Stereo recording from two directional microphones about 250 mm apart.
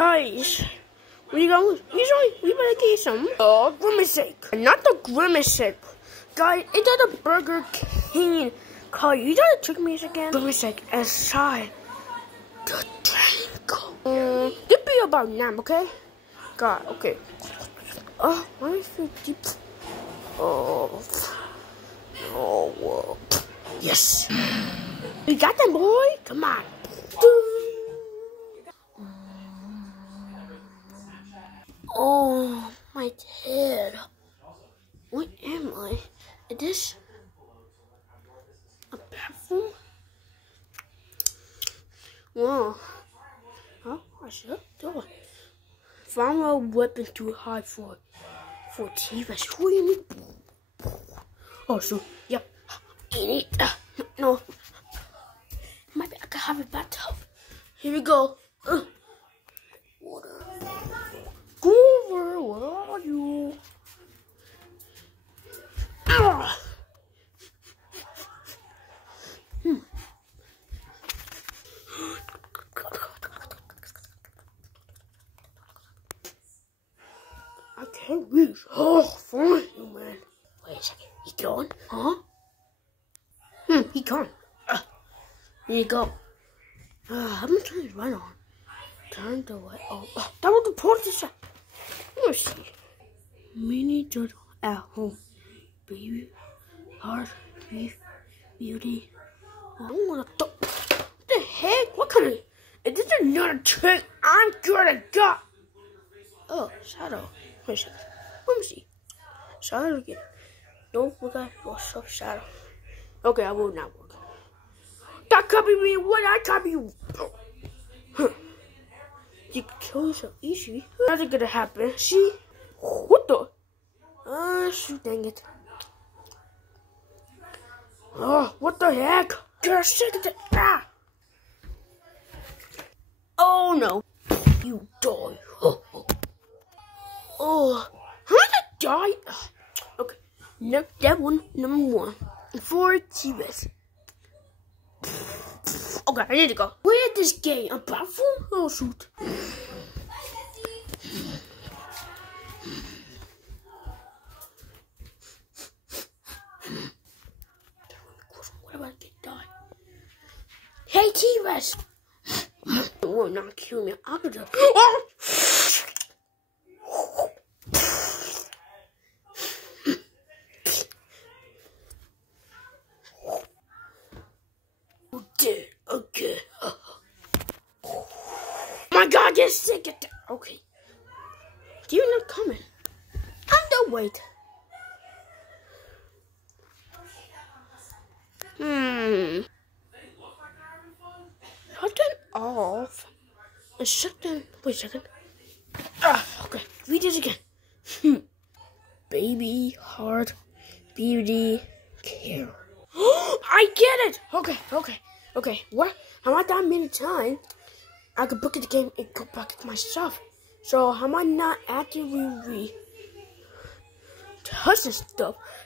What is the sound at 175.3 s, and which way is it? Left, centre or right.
Throat clearing, centre.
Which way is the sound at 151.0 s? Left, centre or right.
Centre.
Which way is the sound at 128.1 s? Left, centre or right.
Centre.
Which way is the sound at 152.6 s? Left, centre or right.
Centre.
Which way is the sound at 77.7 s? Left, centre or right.
Centre.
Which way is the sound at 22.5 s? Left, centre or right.
Centre.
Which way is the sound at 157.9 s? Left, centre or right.
Centre.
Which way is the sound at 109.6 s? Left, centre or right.
Centre.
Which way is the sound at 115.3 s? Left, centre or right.
Centre.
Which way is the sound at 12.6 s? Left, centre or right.
Centre.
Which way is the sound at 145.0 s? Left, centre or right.
Centre.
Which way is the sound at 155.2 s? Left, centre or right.
Centre.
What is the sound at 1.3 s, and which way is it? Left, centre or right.
A woman's voice, centre.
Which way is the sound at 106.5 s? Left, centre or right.
Centre.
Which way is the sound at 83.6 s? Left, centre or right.
Centre.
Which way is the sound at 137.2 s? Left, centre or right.
Centre.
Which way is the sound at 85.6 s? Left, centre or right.
Centre.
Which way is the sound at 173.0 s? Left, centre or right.
Centre.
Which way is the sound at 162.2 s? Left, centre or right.
Centre.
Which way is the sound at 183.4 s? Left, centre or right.
Centre.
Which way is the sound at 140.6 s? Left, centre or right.
Centre.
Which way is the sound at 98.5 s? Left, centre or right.
Centre.